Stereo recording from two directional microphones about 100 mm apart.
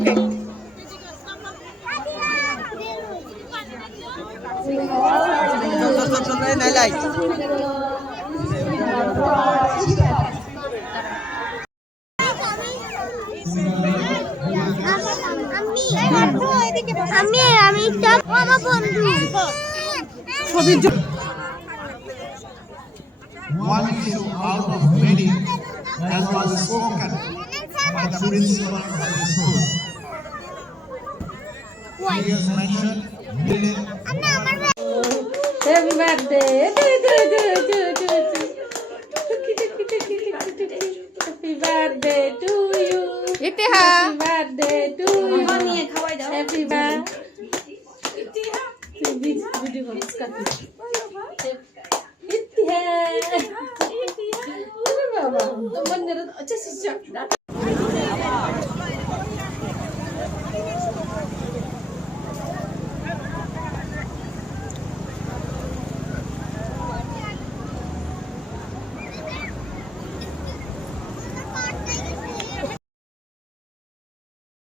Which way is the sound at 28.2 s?
35° right (ahead or behind).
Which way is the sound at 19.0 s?
10° left (ahead or behind).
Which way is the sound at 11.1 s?
10° right (ahead or behind).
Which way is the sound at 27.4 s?
5° left (ahead or behind).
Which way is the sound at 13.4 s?
90° right.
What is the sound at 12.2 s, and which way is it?
Hubbub, 55° right (ahead or behind).